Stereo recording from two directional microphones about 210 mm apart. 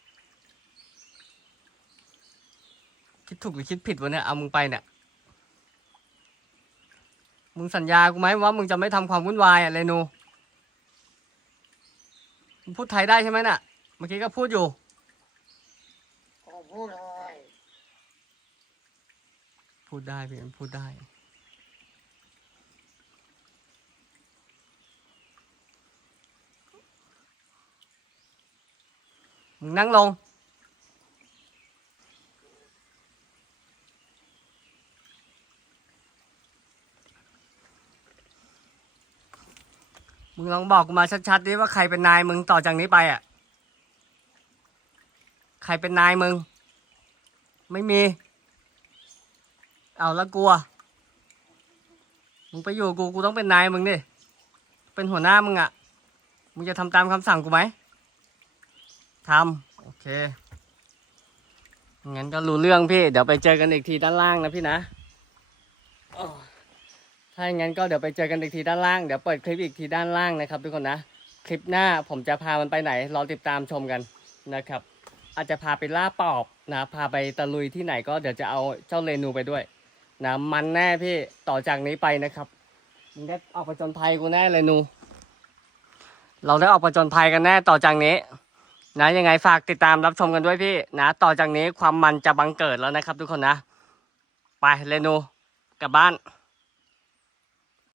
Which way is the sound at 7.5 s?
5° right (ahead or behind).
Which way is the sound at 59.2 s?
10° right (ahead or behind).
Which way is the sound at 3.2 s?
5° right (ahead or behind).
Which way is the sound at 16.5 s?
Centre (ahead or behind).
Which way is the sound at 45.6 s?
5° right (ahead or behind).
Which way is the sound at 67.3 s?
Centre (ahead or behind).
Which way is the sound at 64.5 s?
Centre (ahead or behind).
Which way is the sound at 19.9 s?
10° right (ahead or behind).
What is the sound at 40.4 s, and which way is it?
Speech, 10° right (ahead or behind).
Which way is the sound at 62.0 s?
Centre (ahead or behind).